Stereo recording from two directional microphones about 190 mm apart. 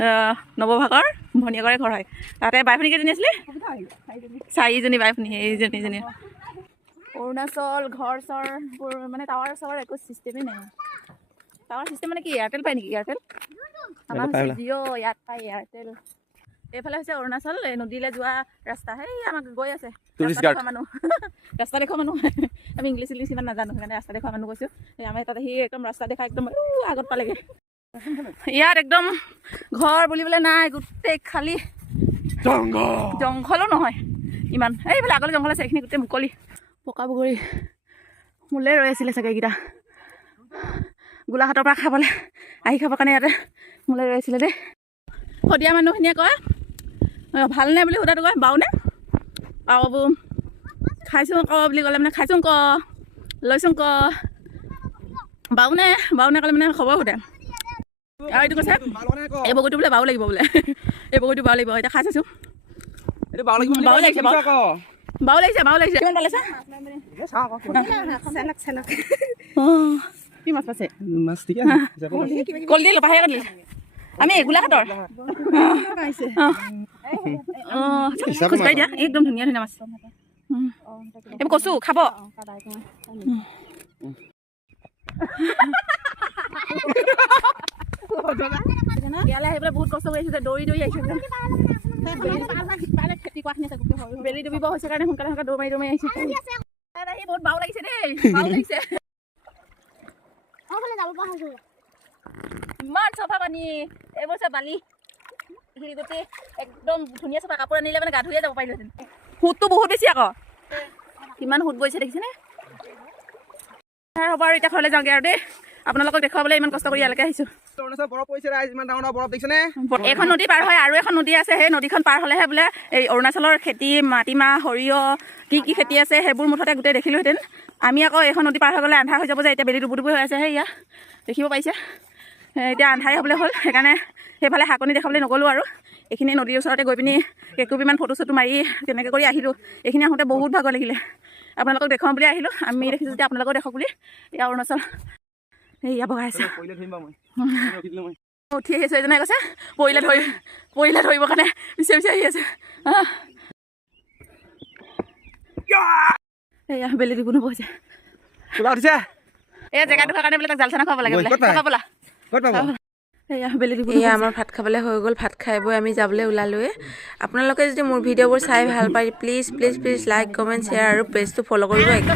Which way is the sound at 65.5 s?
50° left (ahead or behind).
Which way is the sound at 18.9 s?
10° right (ahead or behind).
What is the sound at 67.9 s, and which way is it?
A woman's voice, 90° left.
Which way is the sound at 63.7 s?
35° left (ahead or behind).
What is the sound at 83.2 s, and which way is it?
Wild animals, 30° left (ahead or behind).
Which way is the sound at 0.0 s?
5° left (ahead or behind).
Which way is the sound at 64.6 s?
40° left (ahead or behind).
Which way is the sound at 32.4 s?
20° left (ahead or behind).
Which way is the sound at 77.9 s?
5° right (ahead or behind).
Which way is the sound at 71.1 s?
35° left (ahead or behind).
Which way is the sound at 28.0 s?
10° left (ahead or behind).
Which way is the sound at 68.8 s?
50° left (ahead or behind).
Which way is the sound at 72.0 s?
35° left (ahead or behind).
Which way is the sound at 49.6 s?
35° left (ahead or behind).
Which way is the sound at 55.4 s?
25° left (ahead or behind).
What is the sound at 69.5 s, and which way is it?
Speech, 30° left (ahead or behind).